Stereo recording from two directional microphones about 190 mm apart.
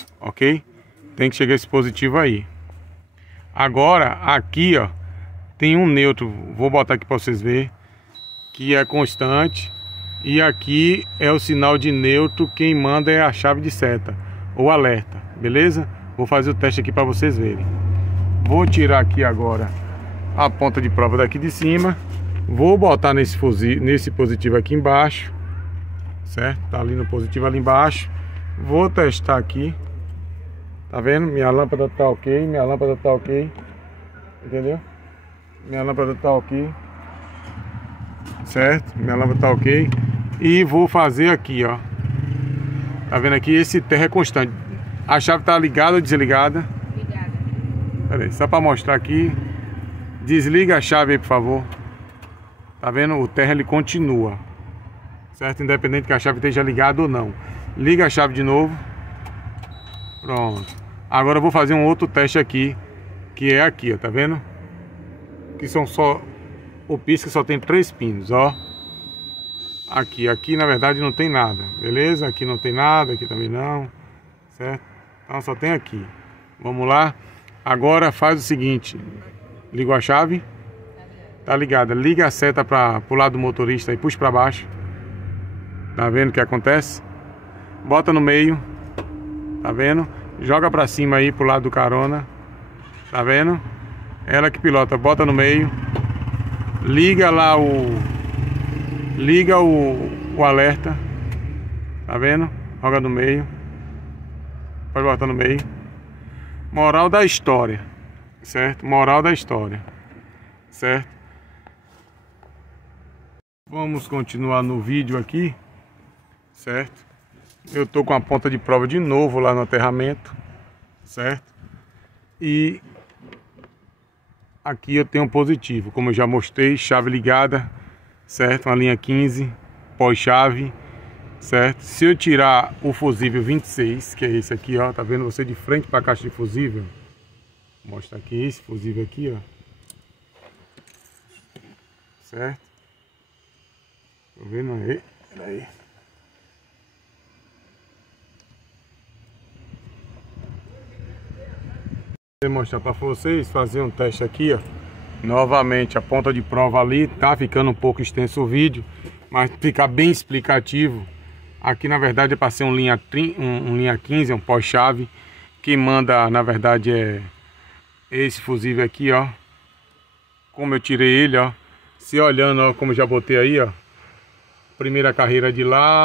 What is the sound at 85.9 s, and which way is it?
Speech, centre (ahead or behind).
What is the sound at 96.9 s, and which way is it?
Speech, 5° right (ahead or behind).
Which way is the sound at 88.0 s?
5° right (ahead or behind).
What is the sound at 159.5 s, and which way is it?
Speech, 15° right (ahead or behind).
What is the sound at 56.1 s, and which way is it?
Speech, 5° right (ahead or behind).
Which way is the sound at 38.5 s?
10° left (ahead or behind).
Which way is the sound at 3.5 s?
Centre (ahead or behind).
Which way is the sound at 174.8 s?
25° right (ahead or behind).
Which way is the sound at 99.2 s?
5° right (ahead or behind).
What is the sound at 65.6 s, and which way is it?
Speech, 5° right (ahead or behind).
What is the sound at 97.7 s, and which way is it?
Speech, 20° right (ahead or behind).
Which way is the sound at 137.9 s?
20° right (ahead or behind).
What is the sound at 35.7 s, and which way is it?
Speech, 25° right (ahead or behind).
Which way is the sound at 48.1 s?
10° right (ahead or behind).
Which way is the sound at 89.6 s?
5° right (ahead or behind).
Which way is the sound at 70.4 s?
5° right (ahead or behind).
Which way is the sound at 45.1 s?
Centre (ahead or behind).